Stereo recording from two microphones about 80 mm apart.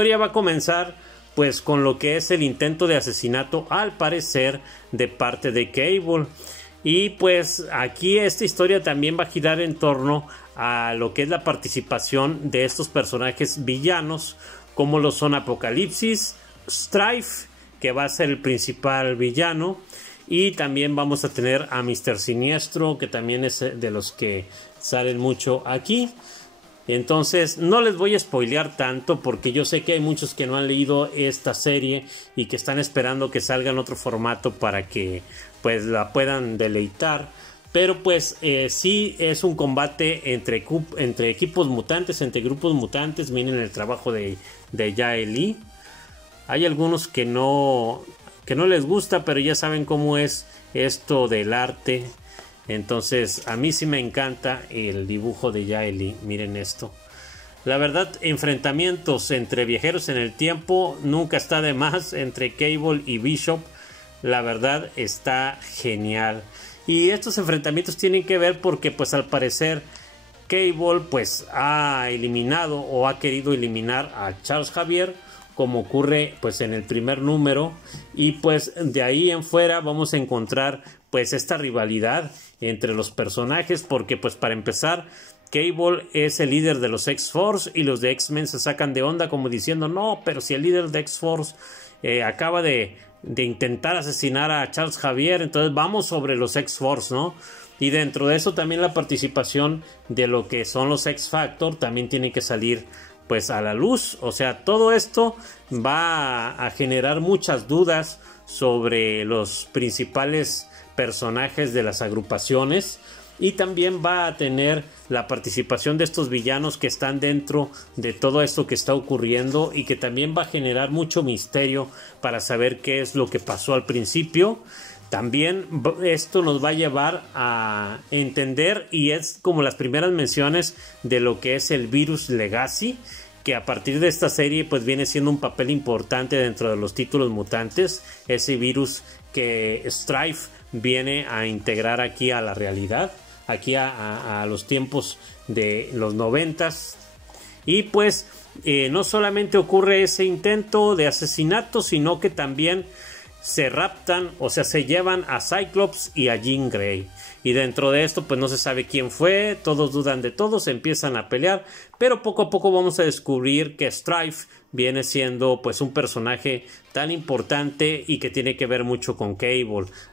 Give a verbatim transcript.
La historia va a comenzar pues con lo que es el intento de asesinato, al parecer, de parte de Cable. Y pues aquí esta historia también va a girar en torno a lo que es la participación de estos personajes villanos, como lo son Apocalipsis, Strife, que va a ser el principal villano, y también vamos a tener a míster Siniestro, que también es de los que salen mucho aquí. Entonces no les voy a spoilear tanto, porque yo sé que hay muchos que no han leído esta serie y que están esperando que salga en otro formato para que pues la puedan deleitar. Pero pues eh, sí es un combate entre, entre equipos mutantes, entre grupos mutantes. Miren el trabajo de, de Jae Lee. Hay algunos que no, que no les gusta, pero ya saben cómo es esto del arte. Entonces a mí sí me encanta el dibujo de Jae Lee. Miren esto. La verdad, enfrentamientos entre viajeros en el tiempo nunca está de más, entre Cable y Bishop. La verdad está genial. Y estos enfrentamientos tienen que ver porque pues al parecer Cable pues ha eliminado o ha querido eliminar a Charles Xavier, como ocurre pues en el primer número. Y pues de ahí en fuera vamos a encontrar pues esta rivalidad entre los personajes, porque pues para empezar Cable es el líder de los X-Force y los de X-Men se sacan de onda como diciendo no, pero si el líder de X-Force eh, acaba de, de intentar asesinar a Charles Xavier, entonces vamos sobre los X-Force, ¿no? Y dentro de eso también la participación de lo que son los X-Factor también tiene que salir pues a la luz. O sea, todo esto va a generar muchas dudas sobre los principales personajes de las agrupaciones, y también va a tener la participación de estos villanos que están dentro de todo esto que está ocurriendo, y que también va a generar mucho misterio para saber qué es lo que pasó al principio. También esto nos va a llevar a entender, y es como las primeras menciones de lo que es el virus Legacy, que a partir de esta serie pues viene siendo un papel importante dentro de los títulos mutantes, ese virus que Strife viene a integrar aquí a la realidad, aquí a, a, a los tiempos de los noventas. Y pues eh, no solamente ocurre ese intento de asesinato, sino que también se raptan, o sea, se llevan a Cyclops y a Jean Grey. Y dentro de esto pues no se sabe quién fue, todos dudan de todos, empiezan a pelear, pero poco a poco vamos a descubrir que Strife viene siendo pues un personaje tan importante y que tiene que ver mucho con Cable.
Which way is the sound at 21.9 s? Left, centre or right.
Left.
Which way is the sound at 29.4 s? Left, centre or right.
Left.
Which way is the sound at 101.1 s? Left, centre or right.
Left.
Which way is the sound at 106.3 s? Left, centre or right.
Left.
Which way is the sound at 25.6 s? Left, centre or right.
Left.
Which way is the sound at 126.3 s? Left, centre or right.
Left.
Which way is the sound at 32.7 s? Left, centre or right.
Left.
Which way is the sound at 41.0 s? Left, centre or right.
Left.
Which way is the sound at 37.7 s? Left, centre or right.
Left.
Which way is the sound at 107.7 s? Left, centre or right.
Left.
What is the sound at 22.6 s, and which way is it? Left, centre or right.
Speech, left.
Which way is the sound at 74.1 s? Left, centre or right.
Left.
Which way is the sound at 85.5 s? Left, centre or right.
Left.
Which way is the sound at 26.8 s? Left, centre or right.
Left.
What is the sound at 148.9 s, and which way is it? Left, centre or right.
Speech, left.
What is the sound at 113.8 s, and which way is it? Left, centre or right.
Speech, left.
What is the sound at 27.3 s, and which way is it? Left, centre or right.
Speech, left.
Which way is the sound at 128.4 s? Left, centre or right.
Left.